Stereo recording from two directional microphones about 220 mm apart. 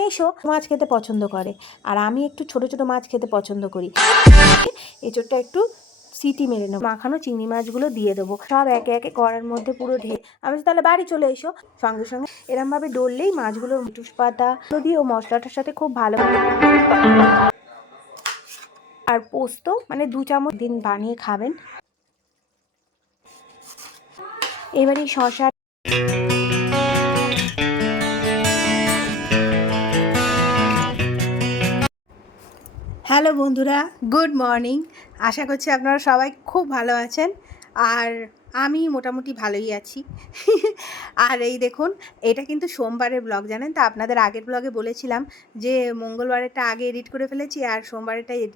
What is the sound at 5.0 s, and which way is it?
Speech, 25° left (ahead or behind).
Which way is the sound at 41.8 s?
20° left (ahead or behind).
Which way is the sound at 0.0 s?
20° left (ahead or behind).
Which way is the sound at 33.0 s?
25° left (ahead or behind).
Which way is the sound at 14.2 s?
20° left (ahead or behind).